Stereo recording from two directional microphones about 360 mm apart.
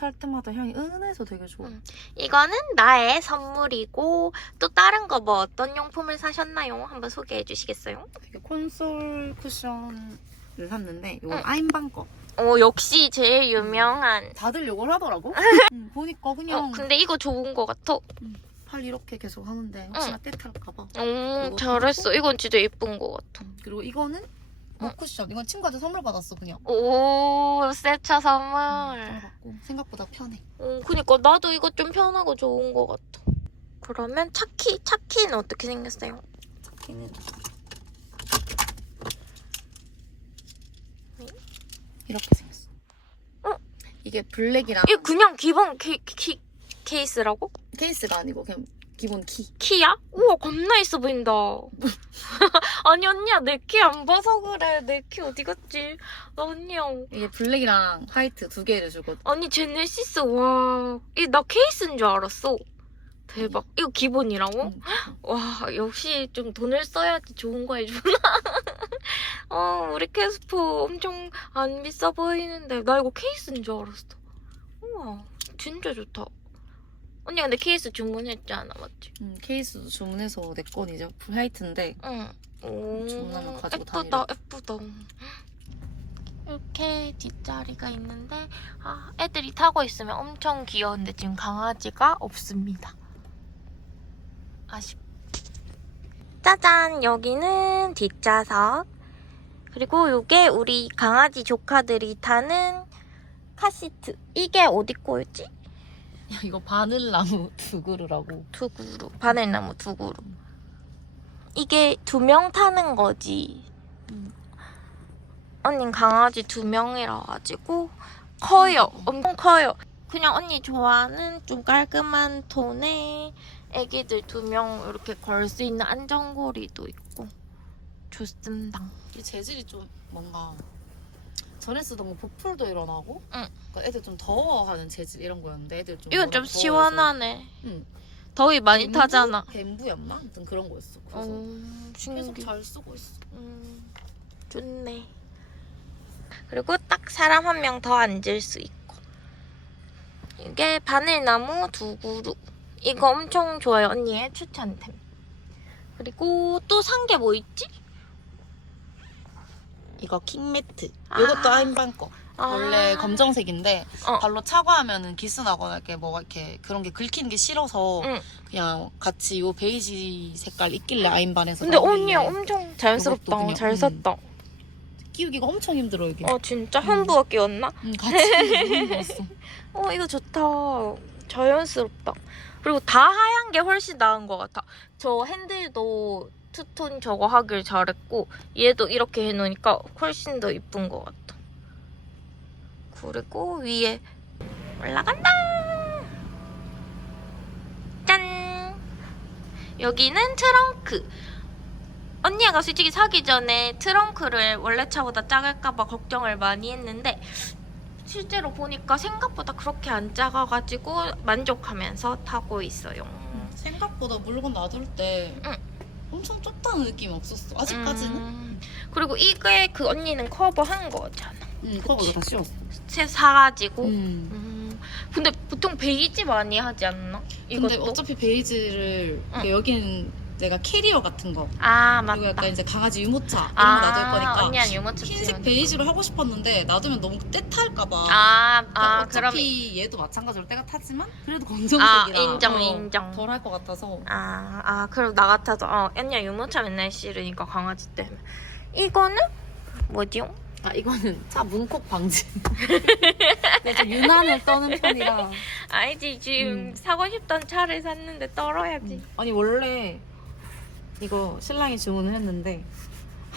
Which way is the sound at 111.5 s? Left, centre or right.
Centre.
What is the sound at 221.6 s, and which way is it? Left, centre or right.
Speech, left.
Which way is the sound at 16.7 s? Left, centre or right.
Centre.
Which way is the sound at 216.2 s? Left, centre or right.
Centre.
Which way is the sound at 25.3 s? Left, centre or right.
Left.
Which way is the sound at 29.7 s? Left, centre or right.
Left.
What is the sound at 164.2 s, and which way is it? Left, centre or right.
Speech, centre.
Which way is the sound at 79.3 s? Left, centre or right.
Right.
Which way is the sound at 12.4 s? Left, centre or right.
Centre.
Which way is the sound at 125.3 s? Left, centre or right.
Centre.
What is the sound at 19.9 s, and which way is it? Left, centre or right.
A woman's voice, centre.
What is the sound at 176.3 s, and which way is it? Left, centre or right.
A woman's voice, centre.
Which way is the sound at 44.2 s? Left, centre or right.
Right.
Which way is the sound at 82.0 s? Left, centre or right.
Centre.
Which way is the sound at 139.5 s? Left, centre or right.
Left.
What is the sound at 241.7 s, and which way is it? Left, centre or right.
A woman's voice, centre.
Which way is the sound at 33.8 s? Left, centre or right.
Centre.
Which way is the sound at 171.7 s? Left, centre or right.
Centre.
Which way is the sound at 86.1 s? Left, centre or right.
Centre.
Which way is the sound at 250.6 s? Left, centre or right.
Left.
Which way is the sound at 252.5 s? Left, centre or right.
Centre.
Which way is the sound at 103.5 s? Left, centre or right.
Centre.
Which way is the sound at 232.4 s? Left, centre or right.
Left.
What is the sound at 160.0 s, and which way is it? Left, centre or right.
Speech, centre.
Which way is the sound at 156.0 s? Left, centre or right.
Centre.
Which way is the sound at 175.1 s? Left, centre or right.
Left.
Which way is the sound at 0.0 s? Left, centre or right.
Right.